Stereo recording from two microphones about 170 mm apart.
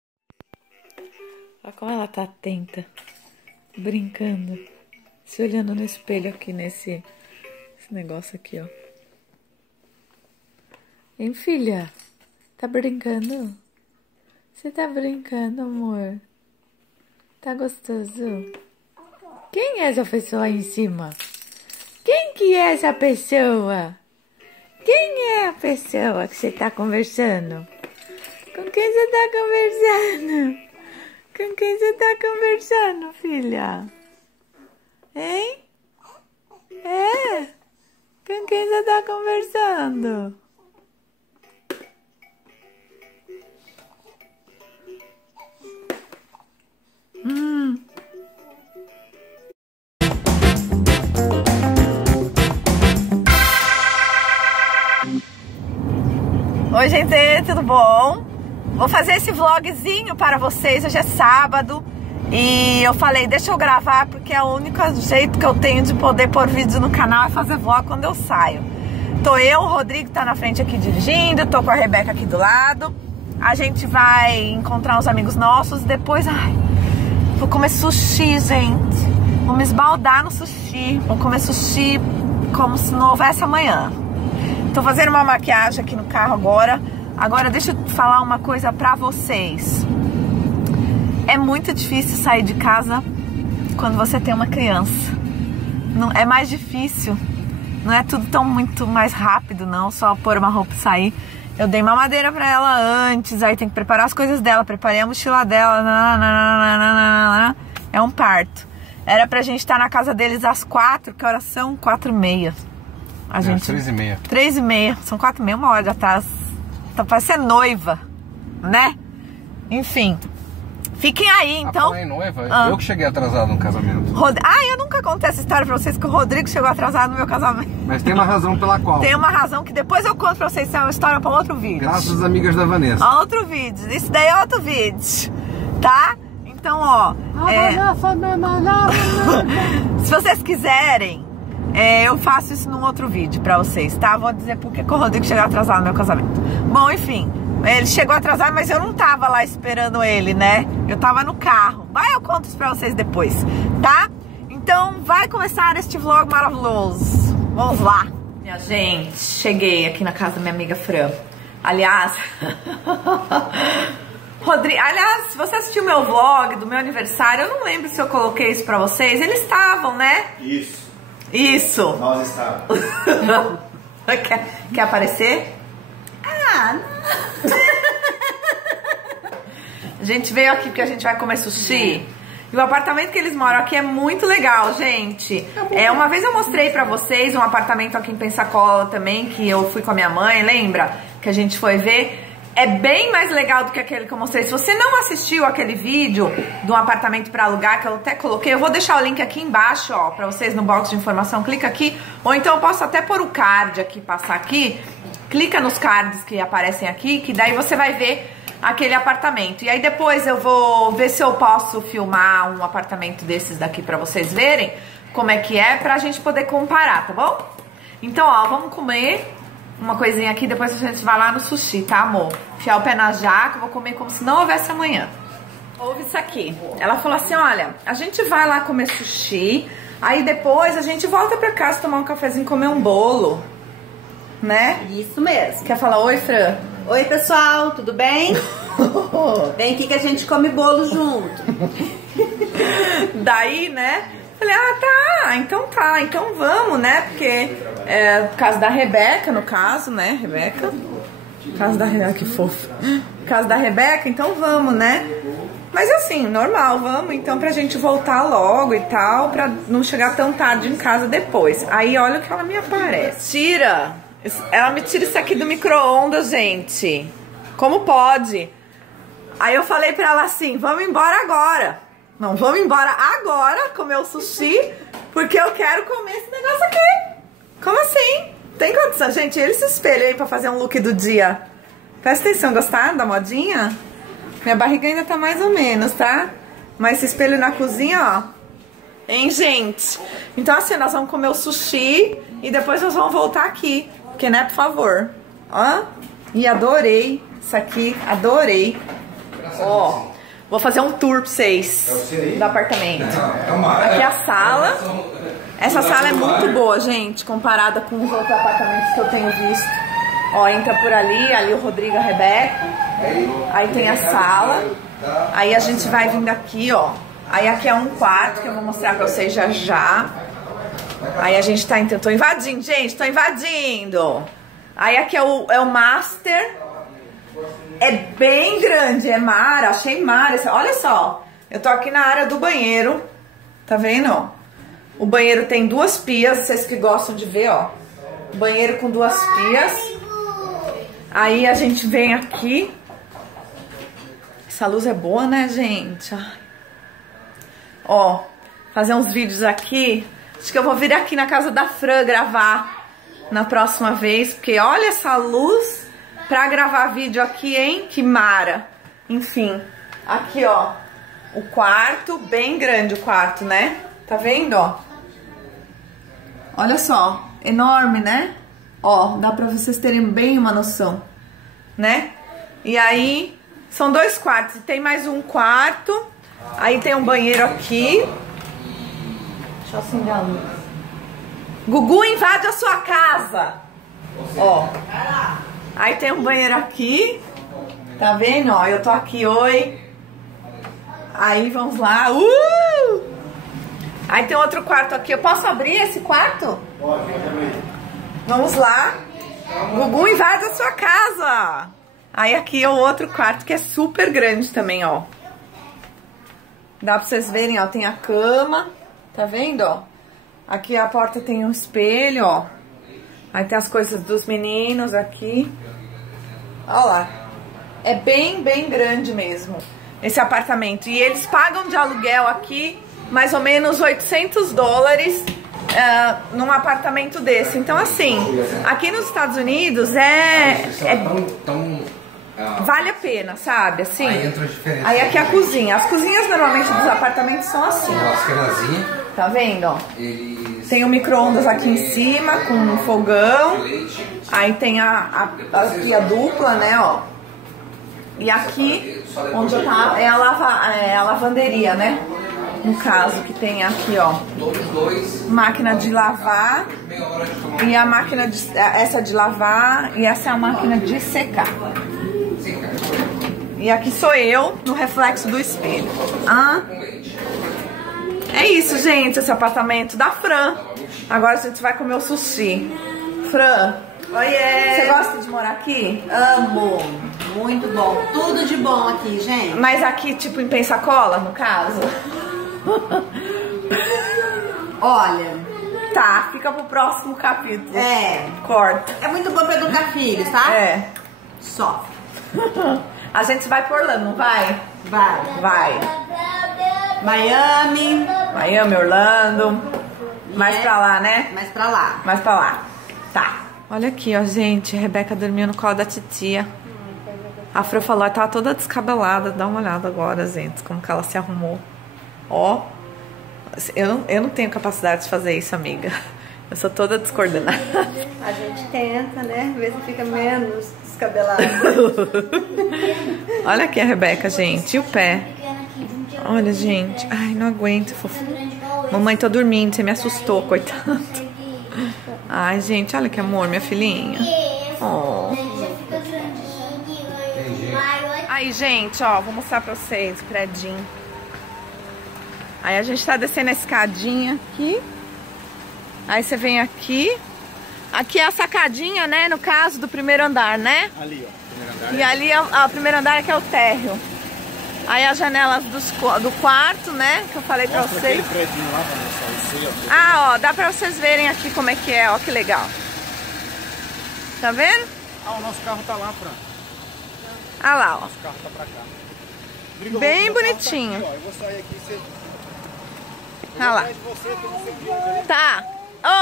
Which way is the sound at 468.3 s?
Centre (ahead or behind).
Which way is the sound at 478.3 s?
25° right (ahead or behind).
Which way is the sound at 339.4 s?
10° left (ahead or behind).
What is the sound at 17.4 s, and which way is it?
A woman's voice, 25° left (ahead or behind).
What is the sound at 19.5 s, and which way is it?
Speech, 25° left (ahead or behind).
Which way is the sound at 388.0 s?
40° left (ahead or behind).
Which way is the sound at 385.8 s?
10° left (ahead or behind).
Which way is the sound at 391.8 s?
5° left (ahead or behind).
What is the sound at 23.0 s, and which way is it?
Speech, 25° left (ahead or behind).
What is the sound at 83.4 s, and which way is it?
Speech, centre (ahead or behind).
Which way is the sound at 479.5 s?
Centre (ahead or behind).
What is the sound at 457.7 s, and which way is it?
A woman's voice, 15° left (ahead or behind).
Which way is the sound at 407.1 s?
10° left (ahead or behind).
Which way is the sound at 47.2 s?
5° left (ahead or behind).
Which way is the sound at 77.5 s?
5° right (ahead or behind).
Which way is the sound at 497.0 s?
25° right (ahead or behind).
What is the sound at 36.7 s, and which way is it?
Speech, 15° left (ahead or behind).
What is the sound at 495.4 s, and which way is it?
A woman's voice, 10° left (ahead or behind).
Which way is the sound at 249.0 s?
30° right (ahead or behind).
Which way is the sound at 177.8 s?
90° right.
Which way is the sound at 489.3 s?
25° right (ahead or behind).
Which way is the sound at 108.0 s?
Centre (ahead or behind).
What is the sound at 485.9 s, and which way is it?
A woman's voice, 10° left (ahead or behind).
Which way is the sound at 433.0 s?
Centre (ahead or behind).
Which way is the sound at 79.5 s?
5° right (ahead or behind).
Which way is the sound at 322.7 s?
Centre (ahead or behind).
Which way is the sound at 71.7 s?
25° right (ahead or behind).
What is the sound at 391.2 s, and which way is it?
A woman's voice, 20° left (ahead or behind).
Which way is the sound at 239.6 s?
15° left (ahead or behind).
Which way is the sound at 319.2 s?
Centre (ahead or behind).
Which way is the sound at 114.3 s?
Centre (ahead or behind).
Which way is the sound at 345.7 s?
Centre (ahead or behind).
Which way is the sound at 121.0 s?
Centre (ahead or behind).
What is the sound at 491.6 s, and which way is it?
A woman's voice, 25° right (ahead or behind).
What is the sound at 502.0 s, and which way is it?
A woman's voice, 10° left (ahead or behind).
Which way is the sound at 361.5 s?
10° left (ahead or behind).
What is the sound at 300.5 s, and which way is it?
A woman's voice, 5° right (ahead or behind).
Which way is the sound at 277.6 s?
20° right (ahead or behind).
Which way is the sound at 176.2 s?
80° right.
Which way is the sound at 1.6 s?
30° left (ahead or behind).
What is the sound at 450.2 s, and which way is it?
A woman's voice, 15° left (ahead or behind).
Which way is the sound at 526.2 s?
5° right (ahead or behind).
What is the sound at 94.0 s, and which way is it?
Speech, centre (ahead or behind).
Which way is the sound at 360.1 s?
Centre (ahead or behind).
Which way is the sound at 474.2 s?
10° right (ahead or behind).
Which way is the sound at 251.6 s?
30° right (ahead or behind).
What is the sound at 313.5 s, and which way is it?
A woman's voice, 15° left (ahead or behind).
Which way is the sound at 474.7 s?
20° left (ahead or behind).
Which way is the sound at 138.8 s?
Centre (ahead or behind).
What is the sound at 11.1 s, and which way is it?
Speech, 20° left (ahead or behind).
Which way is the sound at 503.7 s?
5° right (ahead or behind).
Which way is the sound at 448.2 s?
15° left (ahead or behind).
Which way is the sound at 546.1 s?
10° right (ahead or behind).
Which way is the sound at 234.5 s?
20° right (ahead or behind).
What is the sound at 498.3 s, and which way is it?
A woman's voice, 15° left (ahead or behind).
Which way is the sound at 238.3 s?
25° right (ahead or behind).